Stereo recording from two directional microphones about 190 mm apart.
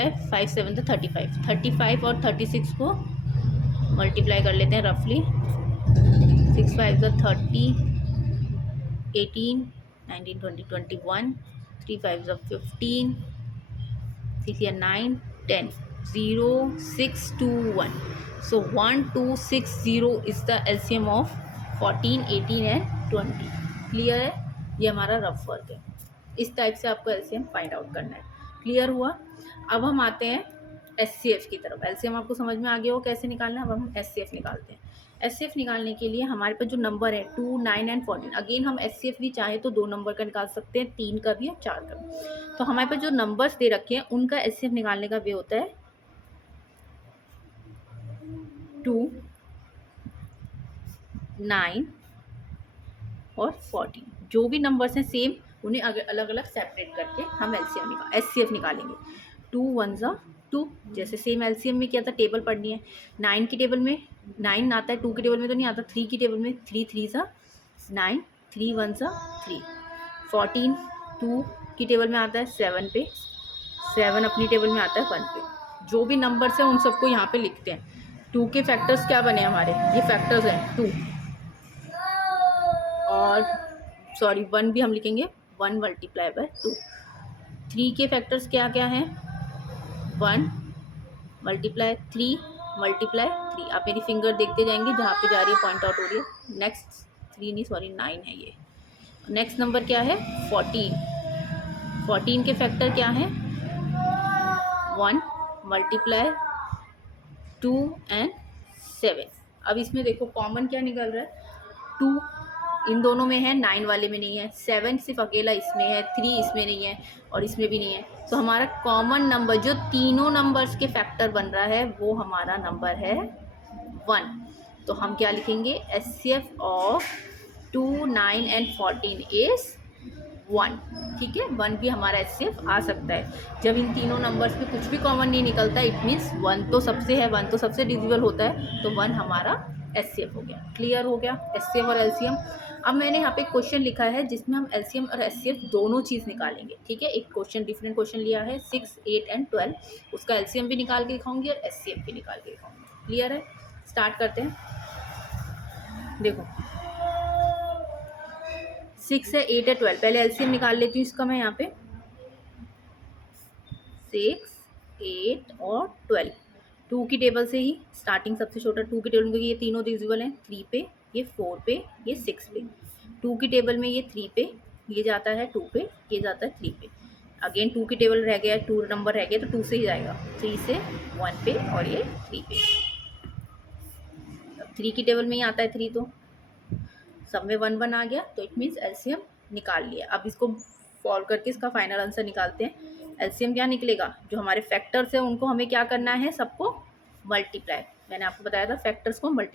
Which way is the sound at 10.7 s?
35° left (ahead or behind).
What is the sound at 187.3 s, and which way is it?
A woman's voice, 10° left (ahead or behind).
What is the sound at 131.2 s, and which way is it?
A child's voice, 20° left (ahead or behind).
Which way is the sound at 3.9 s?
35° left (ahead or behind).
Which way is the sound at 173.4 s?
10° left (ahead or behind).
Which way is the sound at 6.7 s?
35° left (ahead or behind).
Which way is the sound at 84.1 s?
20° left (ahead or behind).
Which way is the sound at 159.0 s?
15° left (ahead or behind).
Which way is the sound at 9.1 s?
35° left (ahead or behind).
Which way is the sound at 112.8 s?
15° left (ahead or behind).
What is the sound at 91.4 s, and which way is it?
Speech, 25° left (ahead or behind).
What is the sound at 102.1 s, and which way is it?
Speech, 25° left (ahead or behind).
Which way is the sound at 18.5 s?
35° left (ahead or behind).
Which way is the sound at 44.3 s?
5° left (ahead or behind).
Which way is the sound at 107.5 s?
25° left (ahead or behind).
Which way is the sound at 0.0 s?
30° left (ahead or behind).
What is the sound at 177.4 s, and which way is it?
A woman's voice, 5° left (ahead or behind).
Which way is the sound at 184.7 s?
5° left (ahead or behind).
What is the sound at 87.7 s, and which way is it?
A woman's voice, 25° left (ahead or behind).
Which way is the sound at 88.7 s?
20° left (ahead or behind).